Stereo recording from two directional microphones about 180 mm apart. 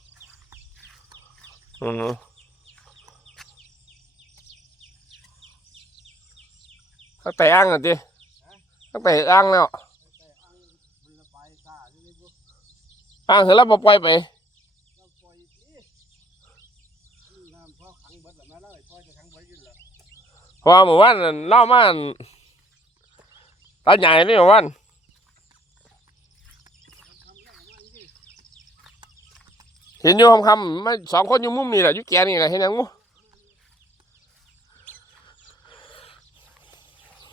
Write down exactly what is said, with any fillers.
Ano? Các tay ăn rồi đi. Các tay ăn nào. Ăn thử lắp một quay vậy. Hoa mộtวันเล่ามันตาใหญ่นี่หมู่วันเห็นอยู่คำๆไม่สองคนอยู่มุมนี่แหละยุแกนี่แหละเห็นยังมุ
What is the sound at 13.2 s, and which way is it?
Speech, 25° left (ahead or behind).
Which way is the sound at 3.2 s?
Centre (ahead or behind).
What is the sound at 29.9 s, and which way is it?
A man's voice, 20° left (ahead or behind).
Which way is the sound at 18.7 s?
10° right (ahead or behind).